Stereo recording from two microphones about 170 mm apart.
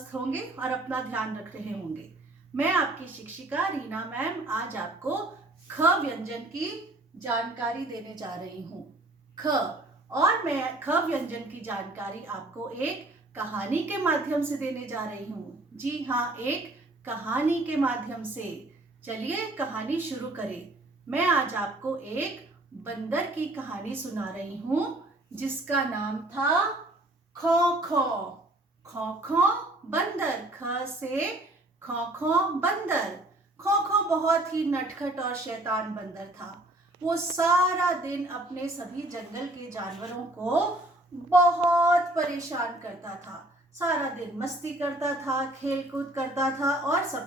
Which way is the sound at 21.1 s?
10° right (ahead or behind).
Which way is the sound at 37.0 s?
15° right (ahead or behind).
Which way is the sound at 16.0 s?
15° right (ahead or behind).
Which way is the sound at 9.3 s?
25° right (ahead or behind).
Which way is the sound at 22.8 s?
15° right (ahead or behind).